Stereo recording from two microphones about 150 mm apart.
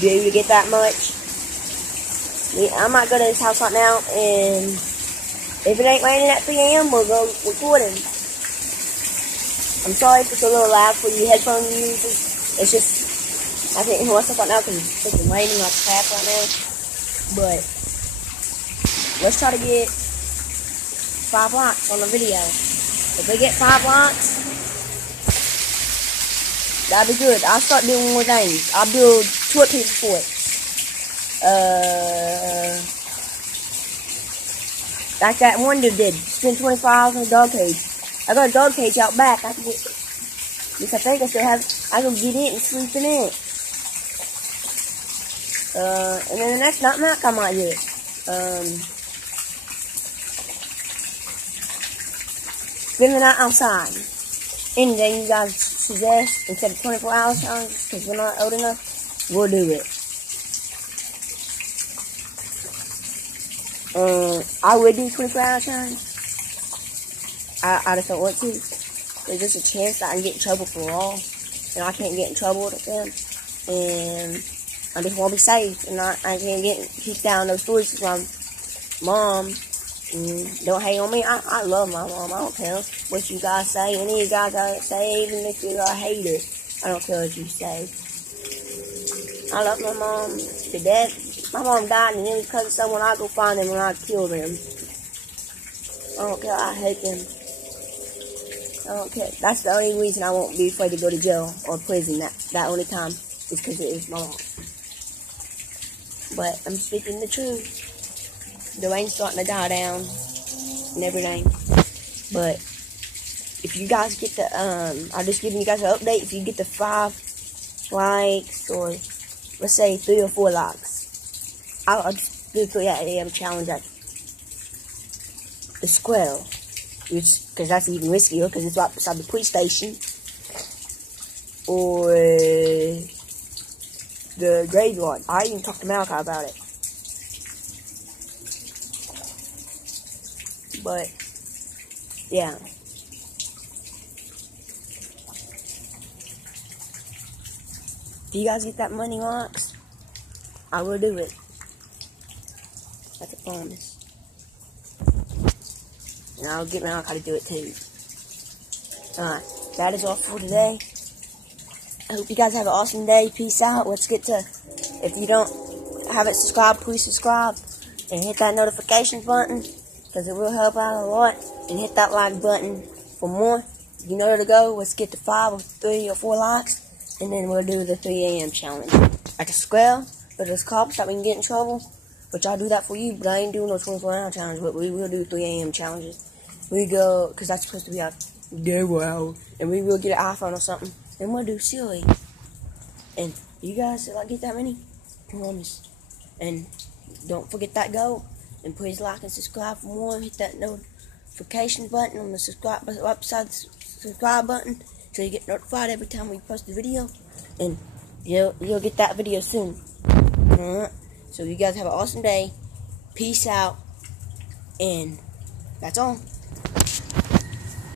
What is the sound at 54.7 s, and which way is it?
Speech, 5° left (ahead or behind).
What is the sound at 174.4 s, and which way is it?
Speech, 20° left (ahead or behind).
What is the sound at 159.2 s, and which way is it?
Speech, 20° left (ahead or behind).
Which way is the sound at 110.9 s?
30° left (ahead or behind).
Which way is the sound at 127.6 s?
15° left (ahead or behind).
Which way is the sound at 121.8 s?
15° left (ahead or behind).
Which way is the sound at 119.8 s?
10° left (ahead or behind).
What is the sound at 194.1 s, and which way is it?
A woman's voice, 45° left (ahead or behind).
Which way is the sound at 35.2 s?
5° left (ahead or behind).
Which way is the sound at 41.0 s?
20° left (ahead or behind).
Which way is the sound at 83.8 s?
15° left (ahead or behind).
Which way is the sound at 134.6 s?
15° left (ahead or behind).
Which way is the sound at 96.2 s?
15° left (ahead or behind).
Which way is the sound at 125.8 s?
15° left (ahead or behind).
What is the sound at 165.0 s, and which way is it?
A woman's voice, 20° left (ahead or behind).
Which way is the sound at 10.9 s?
5° left (ahead or behind).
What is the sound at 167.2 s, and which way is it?
Speech, 15° left (ahead or behind).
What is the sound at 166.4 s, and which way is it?
A woman's voice, 40° left (ahead or behind).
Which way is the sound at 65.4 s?
20° left (ahead or behind).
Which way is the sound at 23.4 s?
30° left (ahead or behind).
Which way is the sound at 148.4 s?
45° left (ahead or behind).